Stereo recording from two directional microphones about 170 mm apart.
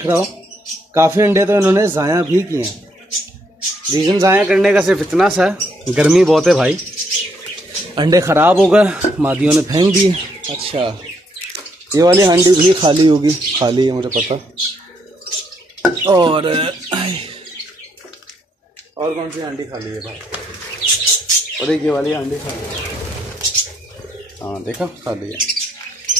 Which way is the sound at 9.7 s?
25° right (ahead or behind).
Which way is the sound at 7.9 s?
25° right (ahead or behind).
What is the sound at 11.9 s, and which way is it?
Speech, 20° right (ahead or behind).